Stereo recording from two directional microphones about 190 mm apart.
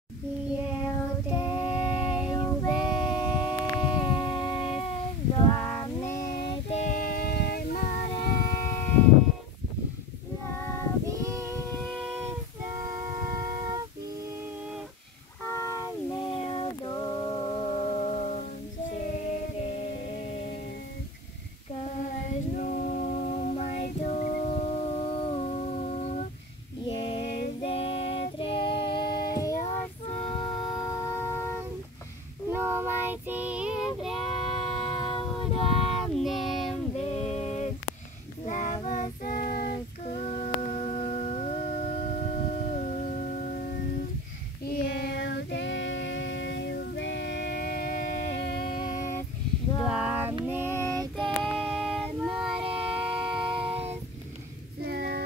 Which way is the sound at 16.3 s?
30° left (ahead or behind).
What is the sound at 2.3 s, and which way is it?
Child singing, 25° left (ahead or behind).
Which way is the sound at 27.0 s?
25° left (ahead or behind).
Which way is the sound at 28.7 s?
25° left (ahead or behind).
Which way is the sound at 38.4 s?
40° left (ahead or behind).